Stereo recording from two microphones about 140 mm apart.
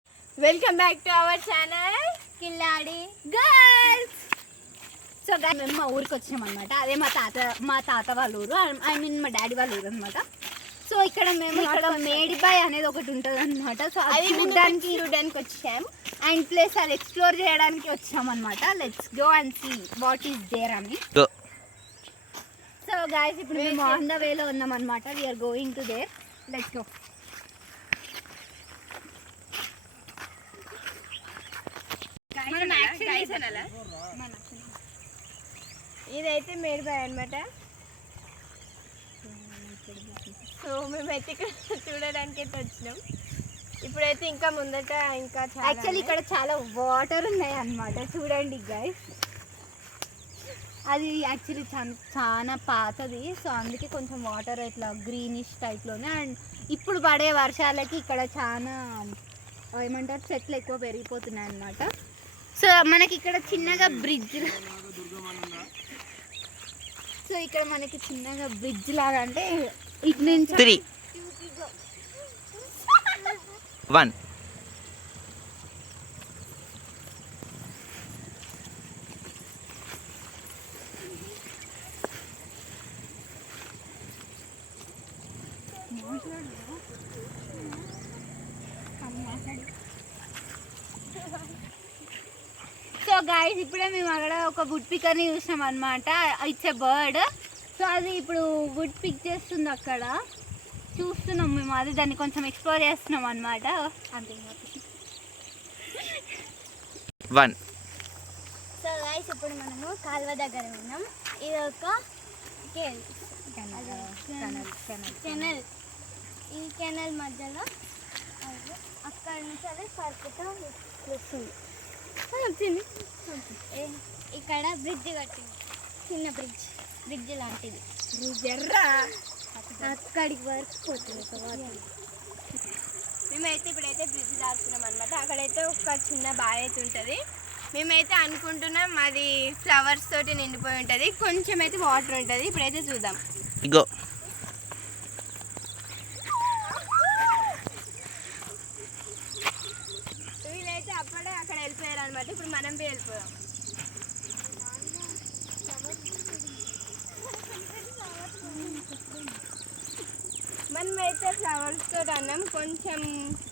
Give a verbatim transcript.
Welcome back to our channel కిల్లాడి girls. So guys మేము మా ఊరికి వచ్చాం అనమాట. అదే మా తాత మా తాత వాళ్ళ ఊరు, ఐ మీన్ మా డాడీ వాళ్ళ ఊరు అనమాట. సో ఇక్కడ మేము ఇక్కడ మేడిబాయ్ అనేది ఒకటి ఉంటుంది అనమాట. సో అది చూడడానికి చూడడానికి వచ్చాము అండ్ ప్లస్ అది ఎక్స్ప్లోర్ చేయడానికి వచ్చాం అనమాట. Let's go and see what is there అని. సో గాయ్స్ ఇప్పుడు మేము ఆన్ ద వేలో ఉన్నాం అనమాట. We are going to their. Let's go. ఇదైతే మేడిబాయ్ అనమాట. సో మేమైతే ఇక్కడ చూడడానికి అయితే వచ్చినాం. ఇప్పుడైతే ఇంకా ముందట ఇంకా యాక్చువల్లీ ఇక్కడ చాలా వాటర్ ఉన్నాయి అన్నమాట. చూడండి గైస్, అది యాక్చువల్లీ చాలా పాతది. సో అందుకే కొంచెం వాటర్ ఇట్లా గ్రీనిష్ టైప్లోనే. అండ్ ఇప్పుడు పడే వర్షాలకి ఇక్కడ చాలా ఏమంటారు చెట్లు ఎక్కువ పెరిగిపోతున్నాయి అన్నమాట. సో మనకి ఇక్కడ చిన్నగా బ్రిడ్జ్, సో ఇక్కడ మనకి చిన్నగా బ్రిడ్జ్ లాగా అంటే ఇటు నుంచి త్రీ వన్ సో గాయ్స్ ఇప్పుడే మేము అక్కడ ఒక వుడ్ పికర్ని చూసాం అనమాట. It's a bird. సో అది ఇప్పుడు వుడ్ పిక్ చేస్తుంది అక్కడ, చూస్తున్నాం మేము. అది దాన్ని కొంచెం ఎక్స్ప్లోర్ చేస్తున్నాం అనమాట. అంతే. వన్. సో గాయ్స్ ఇప్పుడు మనము కాలువ దగ్గర ఉన్నాం. ఇది ఒక కెనల్. ఈ కెనల్ మధ్యలో అక్కడ నుంచి అది సర్కుతో వస్తుంది. వచ్చింది ఇక్కడ బ్రిడ్జ్ కట్టింది, చిన్న బ్రిడ్జ్ బ్రిడ్జ్ లాంటిది. ఎర్రా అక్కడికి వరకు పోతుంది. మేమైతే ఇప్పుడైతే బ్రిడ్జ్ దాటుతున్నాం అనమాట. అక్కడైతే ఒక చిన్న బావి అయితే ఉంటుంది. మేమైతే అనుకుంటున్నాం అది ఫ్లవర్స్ తోటి నిండిపోయి ఉంటుంది, కొంచెం అయితే వాటర్ ఉంటుంది. ఇప్పుడైతే చూద్దాం. ఇగో వీళ్ళైతే అప్పుడే అక్కడ వెళ్ళిపోయారు అనమాట. ఇప్పుడు మనం పోయి వెళ్ళిపోయాం. మనమైతే ఫ్లవర్స్ తోటి అన్నాం, కొంచెం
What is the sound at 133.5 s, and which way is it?
Speech, 30° left (ahead or behind).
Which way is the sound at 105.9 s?
60° right (ahead or behind).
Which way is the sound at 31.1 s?
90° left.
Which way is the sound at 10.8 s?
55° left (ahead or behind).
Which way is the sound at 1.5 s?
35° left (ahead or behind).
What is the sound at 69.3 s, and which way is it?
Speech, 30° right (ahead or behind).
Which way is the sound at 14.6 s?
50° left (ahead or behind).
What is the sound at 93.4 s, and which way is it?
Speech, 5° right (ahead or behind).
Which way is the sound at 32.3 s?
80° left.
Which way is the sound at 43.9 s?
40° left (ahead or behind).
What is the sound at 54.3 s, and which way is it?
Speech, 20° left (ahead or behind).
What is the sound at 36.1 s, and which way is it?
Speech, 45° left (ahead or behind).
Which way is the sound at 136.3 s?
10° left (ahead or behind).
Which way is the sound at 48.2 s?
25° right (ahead or behind).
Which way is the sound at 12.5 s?
70° left (ahead or behind).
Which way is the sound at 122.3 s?
70° left (ahead or behind).